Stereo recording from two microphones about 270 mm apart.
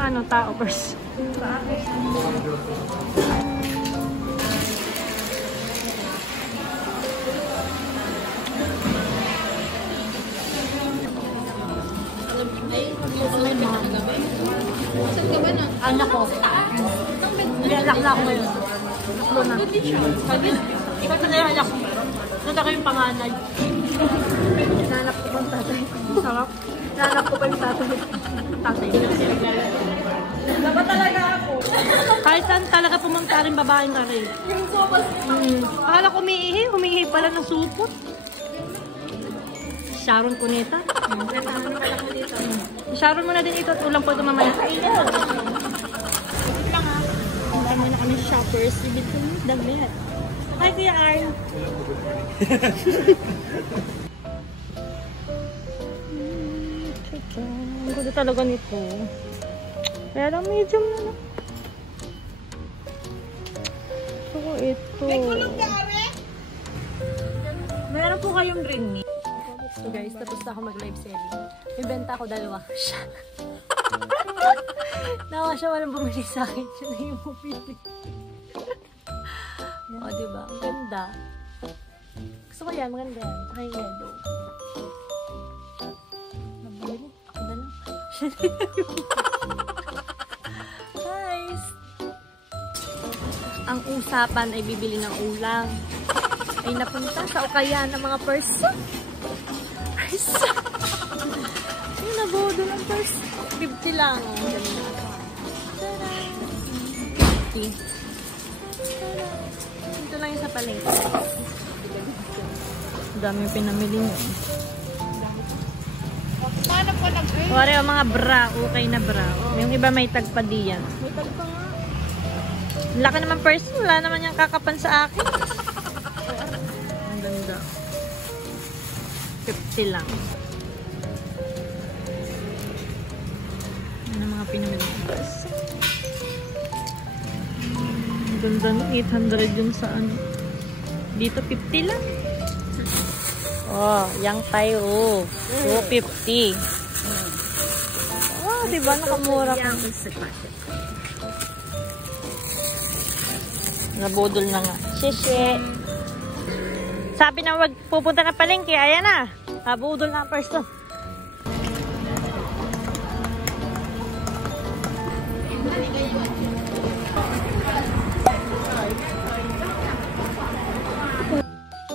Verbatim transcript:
Ano tao first? Anak ko. Nilak na ako ngayon. Naklo na. Ikaw na yung anak ko. Nanda ko yung panganay. Nanap ko pang tatay. Sarap. Nanap ko pa yung tatay. Tatay. Dapat talaga ako. Kahit saan talaga pumunta rin babaeng na rin. Yung sopas. Hmm. Akala ko umiihi. Humiihi pala ng supot. Sharon Cuneta. Sharon mo na din ito at ulang po ito mamaya. Wait lang ha. Wala mo na kami shoppers. Ibig ko yung damit. Hi Kuya Arn. Ang ganda talaga nito. Pero medium na lang. So ito. May kulog na kami? Meron po kayong ring ni. So guys, tapos na ako mag-live selling. May benta ako dalawa. Nawa siya, walang bumili sa akin. Siya na yung bumili. O, oh, diba? Ang ganda. Gusto ko yan, maganda yan. Saka yung yellow. Nabili. Ako na lang. Siya na yung guys! Ang usapan ay bibili ng ulang. Ay napunta sa ukayan ng mga person. Person! Yung nabodo ng person. fifty lang. fifty. Ito lang yung sa palengke. Dami pinamili mo. Wari o mga bra. Okay na bra. Yung iba may tagpa diyan. May tagpa nga. Laki naman person. Wala naman yung kakapan sa akin. Ang ganda. fifty lang. Ano mga pinamili ko? Ang ganda no? eight hundred yung sa ano. Dito fifty lang. Oh, yang tayo. two fifty. Oh, diba? Nakamura ko. Nabudol na nga. Shishi. Sabi na wag pupunta na palengke. Ayan na. Nabudol na ang person.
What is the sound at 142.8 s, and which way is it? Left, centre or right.
Music, centre.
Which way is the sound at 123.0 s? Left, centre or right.
Centre.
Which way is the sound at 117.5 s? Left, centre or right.
Centre.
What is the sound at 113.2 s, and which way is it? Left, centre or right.
Speech, centre.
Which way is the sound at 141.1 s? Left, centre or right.
Centre.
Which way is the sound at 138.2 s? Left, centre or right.
Centre.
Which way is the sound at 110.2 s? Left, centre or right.
Centre.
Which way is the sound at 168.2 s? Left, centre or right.
Centre.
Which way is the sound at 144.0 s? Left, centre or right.
Centre.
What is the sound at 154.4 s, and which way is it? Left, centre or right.
A woman's voice, centre.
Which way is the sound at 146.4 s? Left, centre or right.
Centre.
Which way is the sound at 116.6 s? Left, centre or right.
Left.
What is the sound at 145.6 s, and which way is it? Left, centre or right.
Speech, centre.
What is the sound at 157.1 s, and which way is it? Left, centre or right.
A woman's voice, centre.